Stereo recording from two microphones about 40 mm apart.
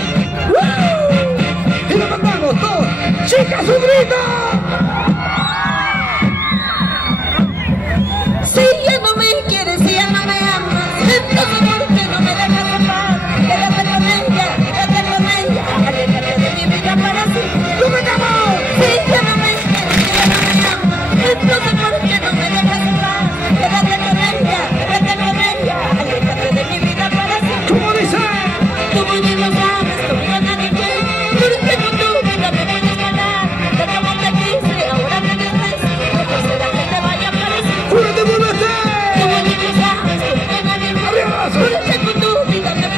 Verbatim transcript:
¡Uh! Y lo mandamos todos. ¡Chicas, un grito! Si ya no me quieres, si ya no me amas, entonces ¿por qué no me dejas en paz? Quédate con ella, quédate con ella, aléjate de mi vida para siempre. ¡Lo metamos! Si ya no me quieres, si ya no me amas, entonces ¿por qué no me dejas en paz? Quédate con ella, quédate con ella, aléjate de mi vida para siempre. ¿Cómo dice? Tú muy bien lo sabes, conmigo nadie fue, pero es que con tu vida me puedes matar. De como te quise, ahora te desprecio, no será que te vaya a parecer. ¡Fuerte, fuerte! Tú muy bien lo sabes, conmigo nadie fue, pero es que con tu vida me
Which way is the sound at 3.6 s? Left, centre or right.
Right.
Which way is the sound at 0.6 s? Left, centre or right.
Right.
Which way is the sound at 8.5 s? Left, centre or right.
Right.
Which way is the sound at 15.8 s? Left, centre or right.
Right.